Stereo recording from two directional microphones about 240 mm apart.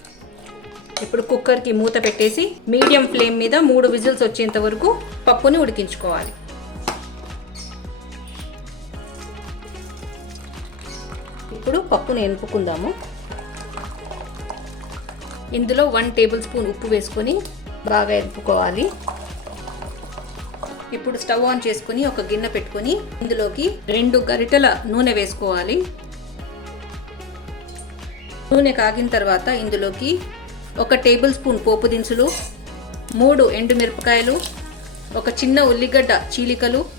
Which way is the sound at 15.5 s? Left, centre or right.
Left.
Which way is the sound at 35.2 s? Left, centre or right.
Left.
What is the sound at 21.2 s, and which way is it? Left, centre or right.
A woman's voice, left.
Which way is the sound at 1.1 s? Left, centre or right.
Left.